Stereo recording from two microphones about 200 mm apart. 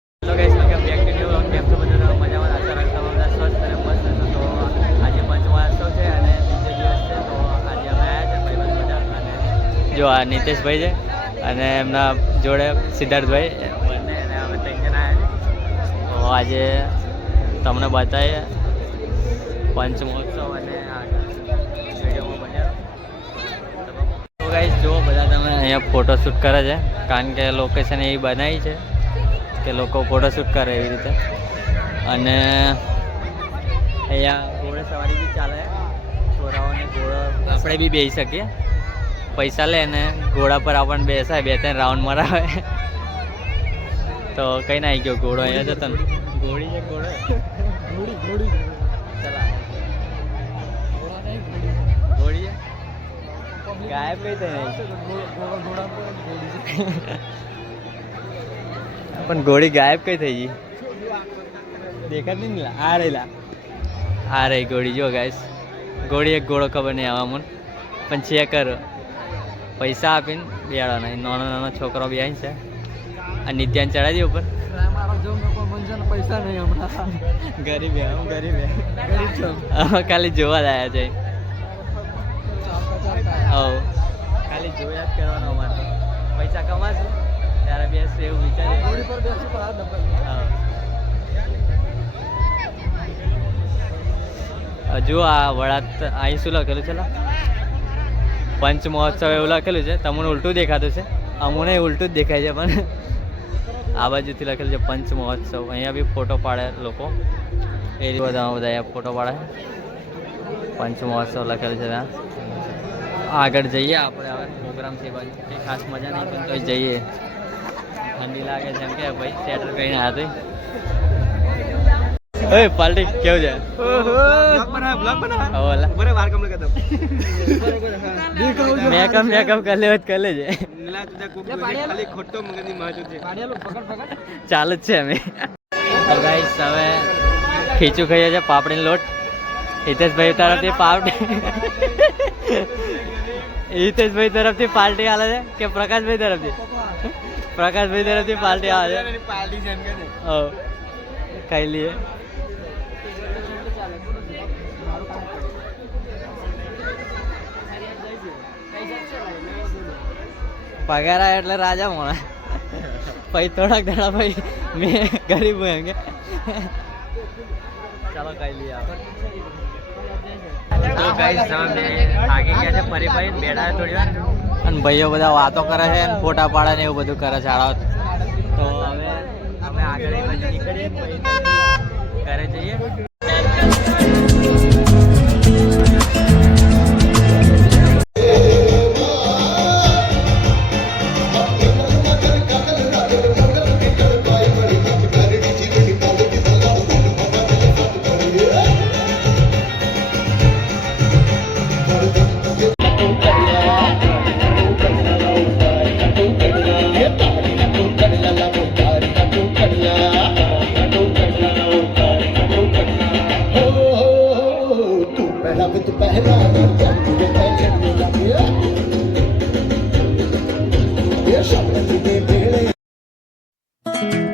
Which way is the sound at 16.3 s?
10° left (ahead or behind).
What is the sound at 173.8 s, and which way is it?
Speech, 20° right (ahead or behind).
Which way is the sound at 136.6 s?
Centre (ahead or behind).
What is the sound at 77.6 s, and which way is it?
Speech, 40° right (ahead or behind).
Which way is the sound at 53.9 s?
Centre (ahead or behind).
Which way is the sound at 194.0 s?
60° right (ahead or behind).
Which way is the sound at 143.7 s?
5° left (ahead or behind).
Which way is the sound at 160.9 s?
15° left (ahead or behind).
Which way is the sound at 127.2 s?
45° right (ahead or behind).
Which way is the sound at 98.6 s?
Centre (ahead or behind).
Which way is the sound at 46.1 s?
50° right (ahead or behind).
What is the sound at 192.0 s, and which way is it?
Music, 40° right (ahead or behind).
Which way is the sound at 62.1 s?
30° left (ahead or behind).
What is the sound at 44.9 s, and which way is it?
Speech, 5° left (ahead or behind).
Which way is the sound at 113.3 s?
5° left (ahead or behind).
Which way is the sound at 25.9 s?
10° left (ahead or behind).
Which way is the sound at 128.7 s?
10° right (ahead or behind).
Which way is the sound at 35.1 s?
35° left (ahead or behind).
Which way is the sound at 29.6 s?
10° left (ahead or behind).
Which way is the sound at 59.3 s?
15° left (ahead or behind).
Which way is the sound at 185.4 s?
Centre (ahead or behind).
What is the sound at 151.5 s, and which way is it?
Speech, 10° left (ahead or behind).